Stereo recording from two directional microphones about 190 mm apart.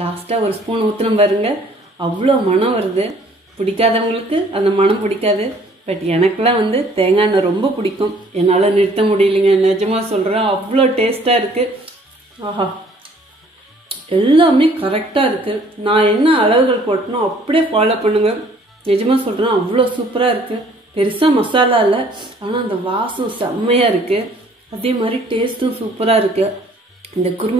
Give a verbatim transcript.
லாஸ்ட்டாக ஒரு ஸ்பூன் ஊற்றணும் பாருங்க, அவ்வளோ மனம் வருது. பிடிக்காதவங்களுக்கு அந்த மனம் பிடிக்காது, பட் எனக்குலாம் வந்து தேங்காய் எண்ணெய் ரொம்ப பிடிக்கும். என்னால் நிறுத்த முடியலைங்க, நிஜமாக சொல்கிறேன். அவ்வளோ டேஸ்ட்டாக இருக்குது. ஆஹா, எல்லாமே கரெக்டாக இருக்குது. நான் என்ன அளவுகள் போட்டனோ அப்படியே ஃபாலோ பண்ணுங்க. நிஜமாக சொல்கிறேன், அவ்வளோ சூப்பராக இருக்குது. பெருசாக மசாலா இல்லை, ஆனால் அந்த வாசம் செம்மையாக இருக்குது. அதே மாதிரி டேஸ்ட்டும் சூப்பராக இருக்குது. இந்த குருமா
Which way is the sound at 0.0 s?
30° right (ahead or behind).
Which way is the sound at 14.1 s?
30° right (ahead or behind).